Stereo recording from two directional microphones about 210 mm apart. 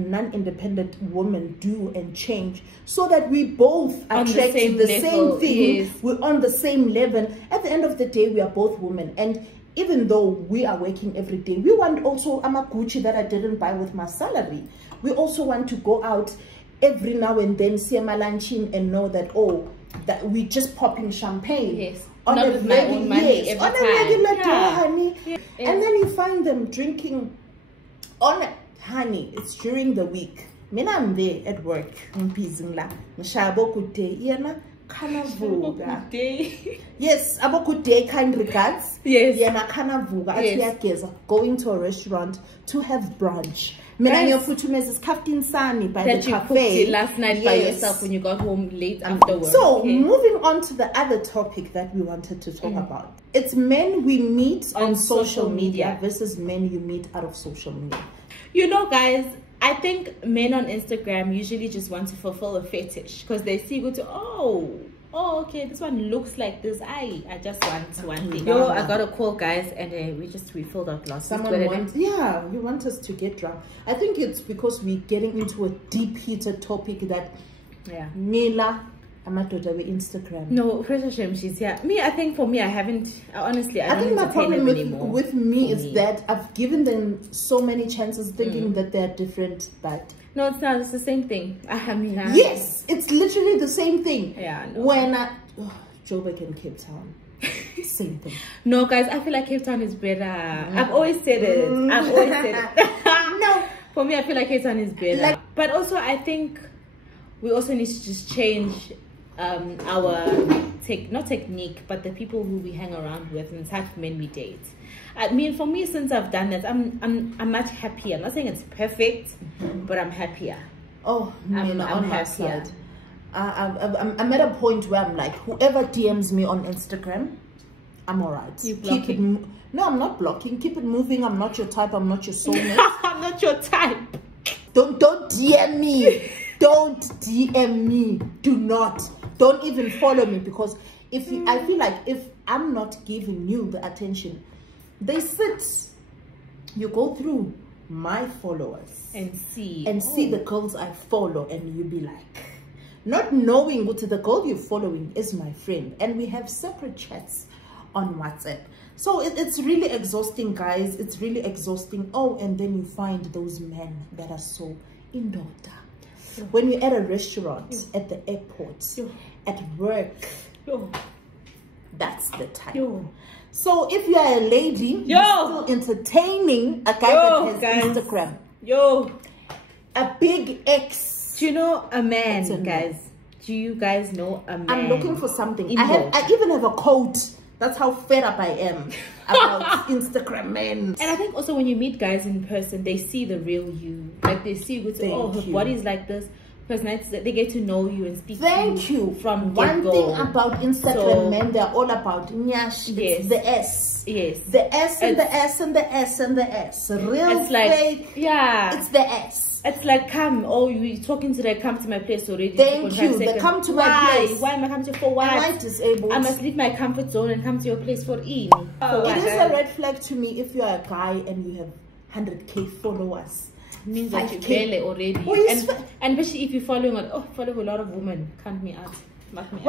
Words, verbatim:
non-independent women do and change, so that we both attract the same, the same thing. Yes. We're on the same level. At the end of the day, we are both women, and even though we are working every day, we want also I'm a Gucci that I didn't buy with my salary. We also want to go out every now and then, see a malanchin, and know that, oh, that we just popping champagne. Yes. On Not a with my own money yes, every on time. a regular yeah. day, honey. Yeah. Yes. And then you find them drinking on a, honey, it's during the week. Mina I'm there at work. Yes, about day, kind regards. Yes. Yena kanavuga yes. Going to a restaurant to have brunch. Mina your futunes is captain Sani by that the cafe last night yes. by yourself when you got home late after work. So okay. moving on to the other topic that we wanted to talk mm. about. It's men we meet on, on social, social media, media versus men you meet out of social media. You know, guys, I think men on Instagram usually just want to fulfill a fetish because they see go to oh oh okay, this one looks like this. I I just want one thing. Yo, I got a call, guys, and uh, we just we filled out last. Someone wants, yeah, you want us to get drunk. I think it's because we're getting into a deep heated topic that yeah Nila I'm not with Instagram. No, first shame she's here. Me, I think for me, I haven't. Honestly, I, I don't think my problem with, with me is me. that I've given them so many chances, thinking mm. that they're different. But no, it's not. It's the same thing. I mean, I, yes, it's literally the same thing. Yeah. No. When I oh, Joburg and Cape Town, same thing. No, guys, I feel like Cape Town is better. Mm. I've always said it. Mm. I've always said it. No, for me, I feel like Cape Town is better. Like, but also, I think we also need to just change. Um, our take not technique, but the people who we hang around with and the type of men we date. I mean, for me, since I've done that, I'm I'm I'm much happier. I'm not saying it's perfect, mm-hmm. but I'm happier. Oh, I'm, man, I'm happier. I, I'm I'm at a point where I'm like, whoever D Ms me on Instagram, I'm alright. You Keep it. No, I'm not blocking. Keep it moving. I'm not your type. I'm not your soulmate. I'm not your type. Don't don't D M me. Don't D M me. Do not. Don't even follow me, because if you, I feel like if I'm not giving you the attention, they sit. You go through my followers and see and oh. see the girls I follow, and you be like, not knowing what the girl you're following is my friend, and we have separate chats on WhatsApp. So it, it's really exhausting, guys. It's really exhausting. Oh, and then you find those men that are so indulgent. When you're at a restaurant, at the airport, at work, that's the type. So if you are a lady, you're still entertaining a guy Yo, that has guys. Instagram. Yo, a big X. Do you know a man, a guys? Do you guys know a man? I'm looking for something. I have. I even have a quote. That's how fed up I am about Instagram men. And I think also when you meet guys in person, they see the real you. Like they see with oh, her body's like this. Personalities, they get to know you and speak Thank to you. you from One thing about Instagram so, men, they're all about nyash. Yes. The S. Yes. The S and it's, the S and the S and the S. Real it's like, fake. Yeah. It's the S. It's like, come, oh, you're talking to them, come to my place already. Thank you. They come to my why? place. Why am I coming to for what? Am I disabled? I must leave my comfort zone and come to your place for in. Oh, it is a red flag to me if you're a guy and you have one hundred K followers. Means that you're barely already. Oh, and, and especially if you're following, oh, follow a lot of women. Count me out. Mark me out.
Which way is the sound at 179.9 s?
15° right (ahead or behind).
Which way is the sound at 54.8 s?
5° left (ahead or behind).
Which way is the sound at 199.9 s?
15° right (ahead or behind).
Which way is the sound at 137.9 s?
15° right (ahead or behind).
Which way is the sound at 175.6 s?
10° right (ahead or behind).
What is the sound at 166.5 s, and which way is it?
A woman's voice, 15° right (ahead or behind).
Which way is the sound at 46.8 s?
5° left (ahead or behind).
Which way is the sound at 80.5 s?
5° left (ahead or behind).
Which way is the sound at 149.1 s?
5° left (ahead or behind).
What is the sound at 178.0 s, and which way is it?
A woman's voice, 10° right (ahead or behind).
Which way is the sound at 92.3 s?
15° right (ahead or behind).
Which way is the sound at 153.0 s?
20° right (ahead or behind).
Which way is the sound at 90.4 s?
5° left (ahead or behind).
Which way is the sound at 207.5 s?
10° left (ahead or behind).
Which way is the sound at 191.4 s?
5° left (ahead or behind).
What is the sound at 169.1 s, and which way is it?
A woman's voice, 15° right (ahead or behind).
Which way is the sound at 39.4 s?
20° right (ahead or behind).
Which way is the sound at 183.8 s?
5° left (ahead or behind).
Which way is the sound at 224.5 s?
5° left (ahead or behind).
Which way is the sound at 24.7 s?
20° right (ahead or behind).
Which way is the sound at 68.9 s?
5° left (ahead or behind).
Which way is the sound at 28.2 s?
20° right (ahead or behind).